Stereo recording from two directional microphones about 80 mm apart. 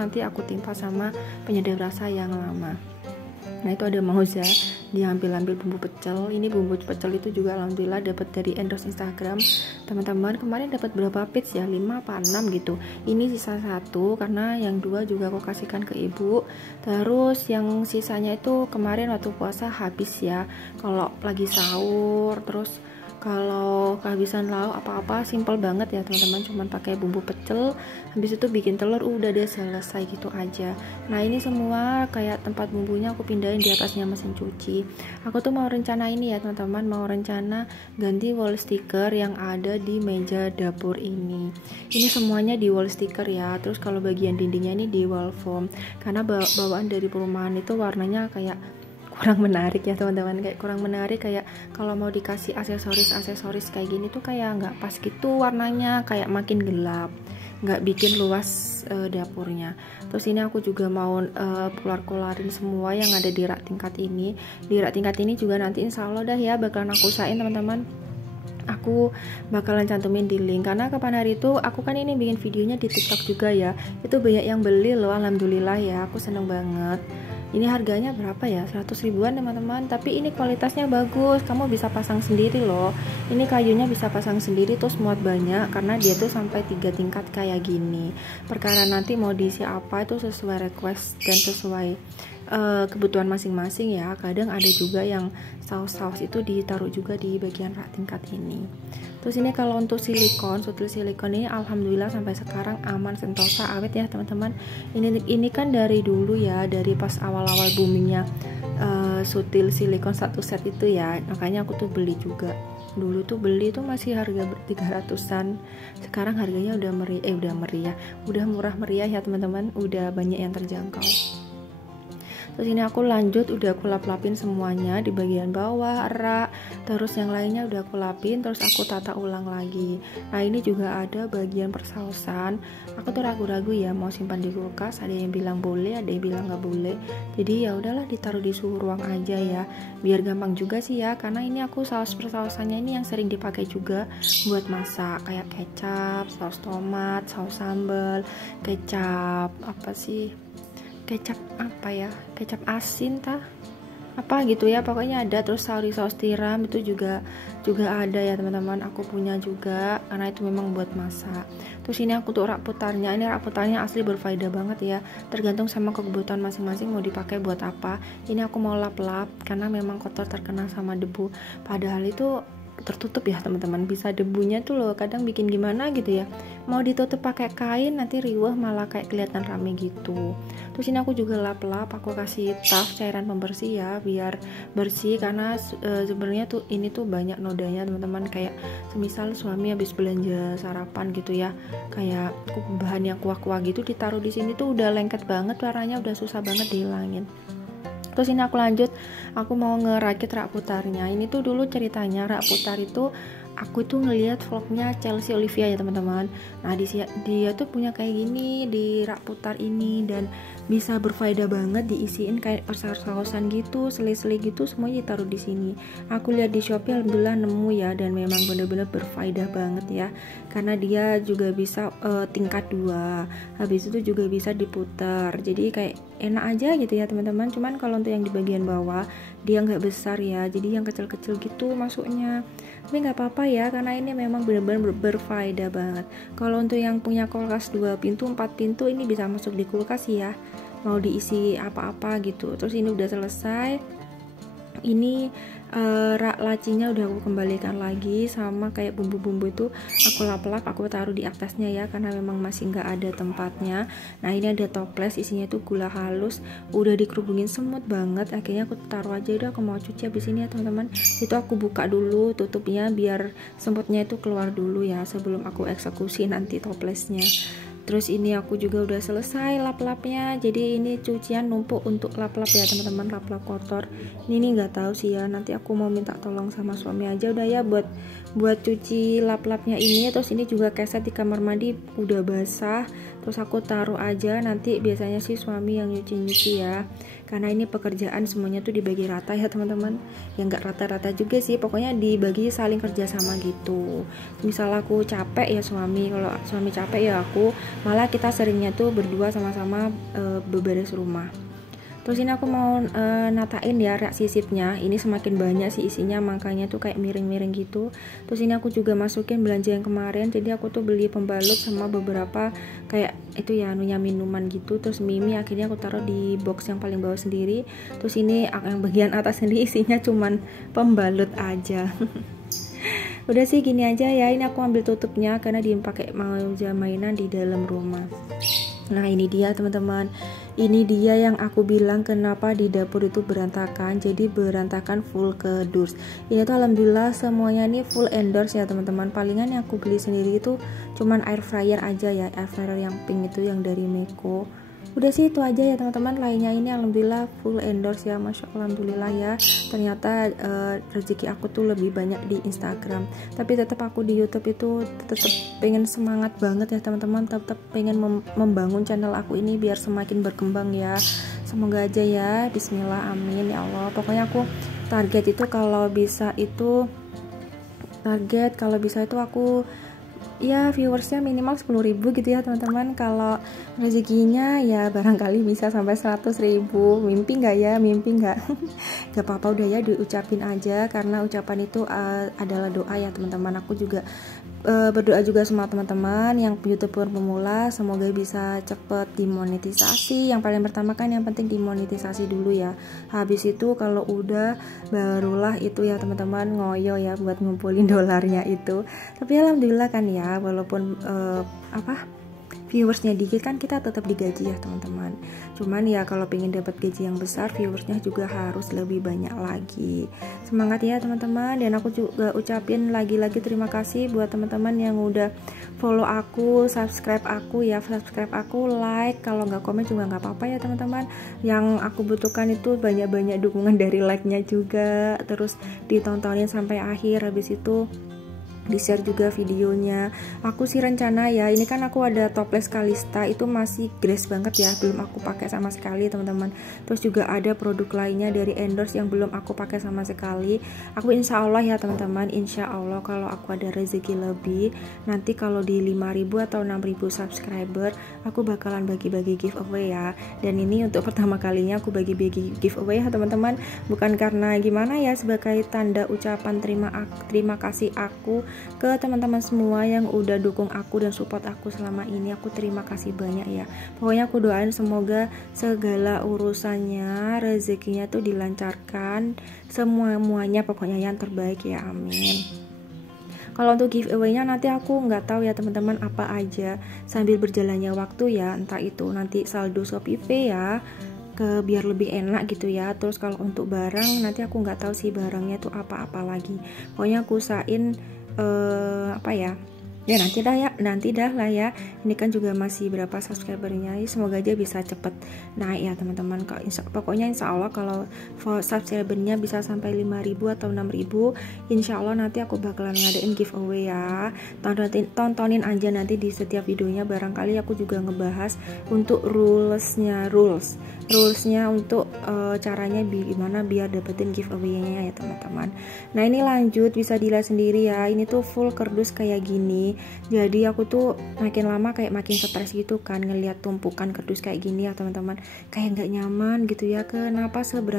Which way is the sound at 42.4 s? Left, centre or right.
Left.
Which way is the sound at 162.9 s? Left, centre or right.
Left.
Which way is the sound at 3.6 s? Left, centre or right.
Left.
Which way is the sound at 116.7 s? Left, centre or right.
Left.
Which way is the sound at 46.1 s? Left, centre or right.
Left.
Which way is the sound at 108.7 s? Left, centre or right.
Left.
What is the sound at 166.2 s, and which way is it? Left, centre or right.
A woman's voice, left.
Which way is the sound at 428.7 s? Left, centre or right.
Left.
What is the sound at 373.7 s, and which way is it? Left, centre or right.
A woman's voice, left.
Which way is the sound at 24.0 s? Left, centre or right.
Left.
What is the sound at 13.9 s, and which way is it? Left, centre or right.
A woman's voice, left.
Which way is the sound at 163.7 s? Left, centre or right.
Centre.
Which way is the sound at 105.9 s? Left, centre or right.
Left.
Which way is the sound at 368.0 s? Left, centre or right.
Left.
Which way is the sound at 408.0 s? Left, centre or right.
Left.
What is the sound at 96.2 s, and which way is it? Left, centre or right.
A woman's voice, left.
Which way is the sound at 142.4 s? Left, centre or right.
Left.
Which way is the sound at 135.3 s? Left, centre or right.
Left.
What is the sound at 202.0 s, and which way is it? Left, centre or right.
Speech, left.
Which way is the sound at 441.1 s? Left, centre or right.
Centre.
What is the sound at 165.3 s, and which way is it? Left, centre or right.
A woman's voice, centre.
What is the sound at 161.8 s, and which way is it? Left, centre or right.
A woman's voice, centre.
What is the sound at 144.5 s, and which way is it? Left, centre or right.
Speech, left.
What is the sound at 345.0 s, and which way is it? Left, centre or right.
A woman's voice, left.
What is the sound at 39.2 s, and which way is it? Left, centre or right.
A woman's voice, left.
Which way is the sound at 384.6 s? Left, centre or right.
Left.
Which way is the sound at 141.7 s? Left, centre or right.
Centre.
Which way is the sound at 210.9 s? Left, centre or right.
Left.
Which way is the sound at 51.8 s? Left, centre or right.
Left.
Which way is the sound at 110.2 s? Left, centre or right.
Left.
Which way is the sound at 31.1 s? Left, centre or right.
Left.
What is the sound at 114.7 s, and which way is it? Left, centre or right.
Speech, left.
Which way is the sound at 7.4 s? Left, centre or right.
Left.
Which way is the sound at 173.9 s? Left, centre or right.
Left.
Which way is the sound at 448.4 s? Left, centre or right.
Centre.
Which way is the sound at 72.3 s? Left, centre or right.
Left.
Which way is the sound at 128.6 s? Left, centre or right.
Left.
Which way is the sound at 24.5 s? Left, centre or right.
Left.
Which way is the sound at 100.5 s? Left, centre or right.
Left.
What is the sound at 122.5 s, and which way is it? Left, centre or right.
Speech, left.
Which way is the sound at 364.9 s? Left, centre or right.
Left.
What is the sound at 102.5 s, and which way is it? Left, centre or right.
A woman's voice, left.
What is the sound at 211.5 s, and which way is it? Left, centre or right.
A woman's voice, left.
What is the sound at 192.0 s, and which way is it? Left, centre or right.
Music, left.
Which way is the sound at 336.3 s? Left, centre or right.
Left.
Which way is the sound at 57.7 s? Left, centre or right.
Left.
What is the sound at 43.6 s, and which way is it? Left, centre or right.
A woman's voice, left.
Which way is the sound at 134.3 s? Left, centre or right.
Left.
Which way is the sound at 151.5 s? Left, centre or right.
Left.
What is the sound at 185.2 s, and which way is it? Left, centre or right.
A woman's voice, left.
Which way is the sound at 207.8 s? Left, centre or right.
Left.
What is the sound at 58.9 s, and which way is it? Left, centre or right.
Speech, left.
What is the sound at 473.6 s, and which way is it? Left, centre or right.
A woman's voice, centre.